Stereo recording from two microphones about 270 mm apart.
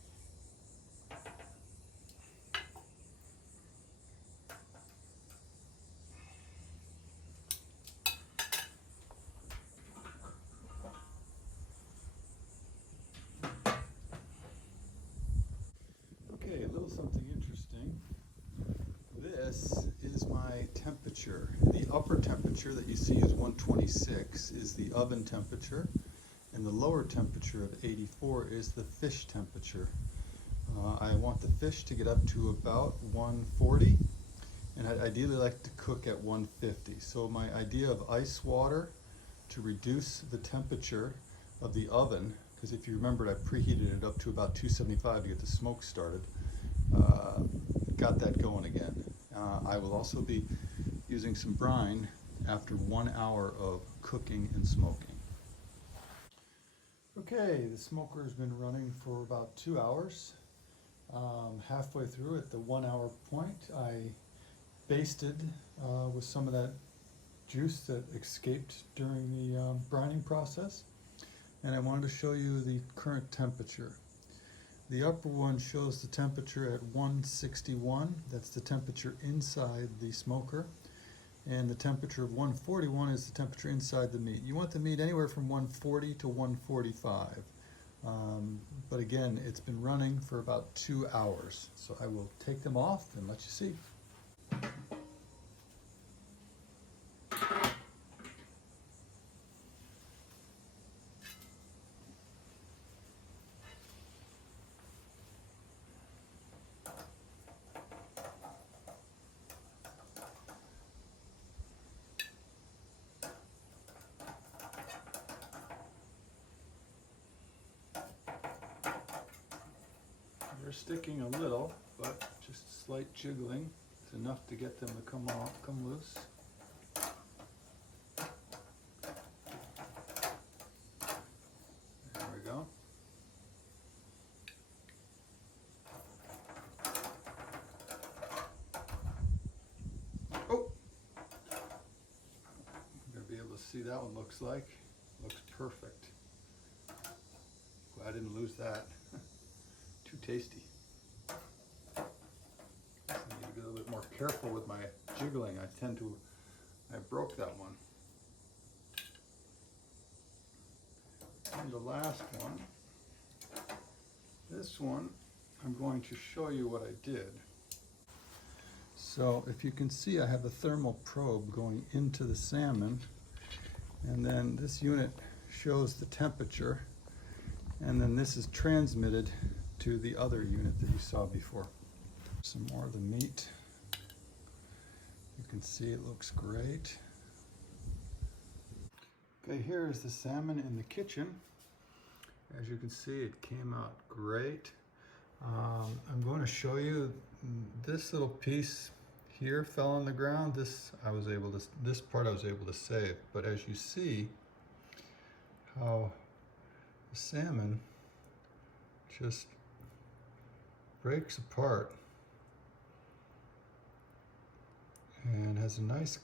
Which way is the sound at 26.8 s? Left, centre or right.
Centre.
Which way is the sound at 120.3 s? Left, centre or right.
Centre.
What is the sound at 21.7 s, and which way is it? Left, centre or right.
Speech, centre.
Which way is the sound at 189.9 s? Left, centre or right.
Centre.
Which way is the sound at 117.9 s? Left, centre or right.
Centre.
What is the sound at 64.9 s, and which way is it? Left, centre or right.
Speech, centre.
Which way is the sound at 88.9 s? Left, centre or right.
Centre.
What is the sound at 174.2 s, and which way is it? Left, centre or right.
Speech, centre.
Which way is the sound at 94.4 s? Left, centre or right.
Centre.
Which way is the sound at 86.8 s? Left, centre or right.
Centre.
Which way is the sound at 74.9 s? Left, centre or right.
Centre.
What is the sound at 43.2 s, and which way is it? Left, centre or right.
Speech, centre.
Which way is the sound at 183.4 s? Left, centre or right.
Centre.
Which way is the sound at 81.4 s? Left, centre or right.
Centre.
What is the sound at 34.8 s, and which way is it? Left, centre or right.
Speech, centre.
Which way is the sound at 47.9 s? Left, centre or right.
Centre.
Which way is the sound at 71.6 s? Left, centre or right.
Centre.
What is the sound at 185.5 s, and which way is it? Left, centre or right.
Speech, centre.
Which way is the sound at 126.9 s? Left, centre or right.
Centre.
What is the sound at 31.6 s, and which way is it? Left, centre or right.
Speech, centre.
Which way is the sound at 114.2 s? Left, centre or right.
Centre.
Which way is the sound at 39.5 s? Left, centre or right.
Centre.